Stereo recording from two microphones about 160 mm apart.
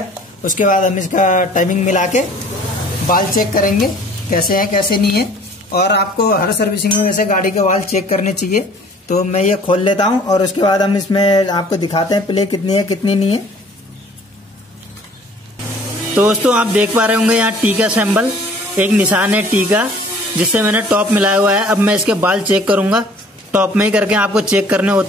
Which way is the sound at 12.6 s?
25° left (ahead or behind).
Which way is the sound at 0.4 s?
55° left (ahead or behind).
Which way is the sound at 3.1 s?
60° left (ahead or behind).